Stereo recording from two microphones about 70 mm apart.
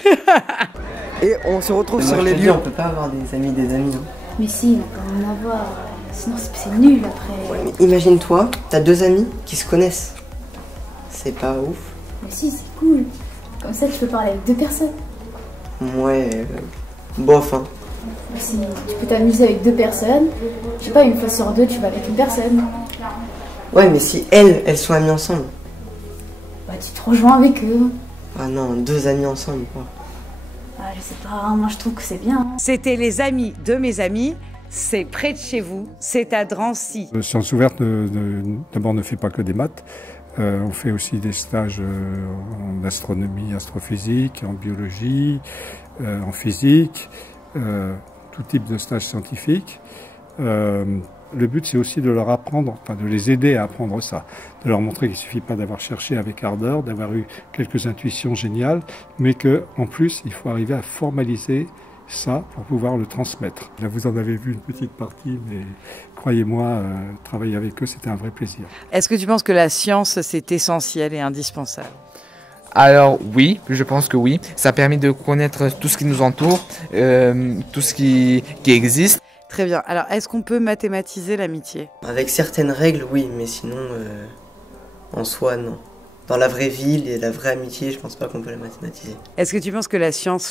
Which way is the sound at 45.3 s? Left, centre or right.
Left.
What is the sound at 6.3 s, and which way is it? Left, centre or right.
A woman's voice, centre.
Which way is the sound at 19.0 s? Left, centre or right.
Left.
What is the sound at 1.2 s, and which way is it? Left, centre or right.
Speech, centre.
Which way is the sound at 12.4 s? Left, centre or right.
Left.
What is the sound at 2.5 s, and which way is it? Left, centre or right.
Speech, right.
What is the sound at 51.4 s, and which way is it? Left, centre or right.
Speech, left.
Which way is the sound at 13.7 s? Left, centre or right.
Left.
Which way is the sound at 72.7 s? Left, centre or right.
Centre.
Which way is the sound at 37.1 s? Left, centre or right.
Left.